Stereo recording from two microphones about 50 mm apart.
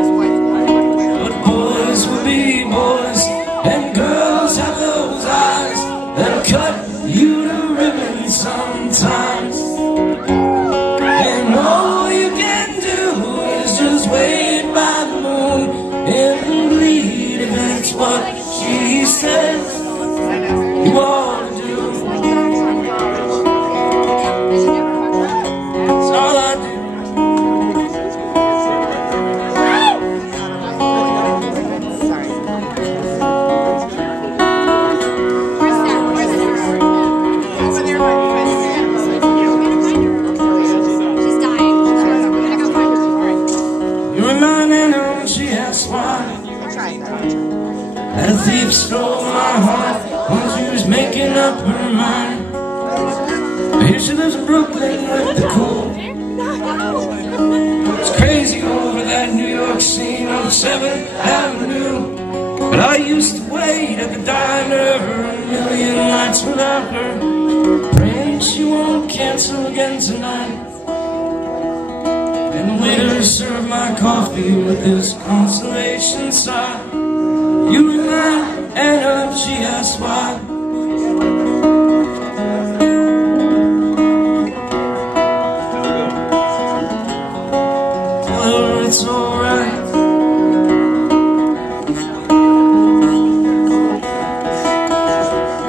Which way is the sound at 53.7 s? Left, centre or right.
Left.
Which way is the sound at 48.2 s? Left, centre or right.
Left.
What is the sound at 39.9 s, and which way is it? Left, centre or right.
Music, left.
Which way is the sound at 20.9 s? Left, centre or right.
Left.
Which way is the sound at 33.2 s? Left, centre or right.
Left.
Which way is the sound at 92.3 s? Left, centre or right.
Left.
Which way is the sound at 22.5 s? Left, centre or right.
Left.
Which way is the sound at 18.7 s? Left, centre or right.
Left.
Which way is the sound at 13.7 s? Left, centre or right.
Left.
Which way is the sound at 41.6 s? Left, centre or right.
Left.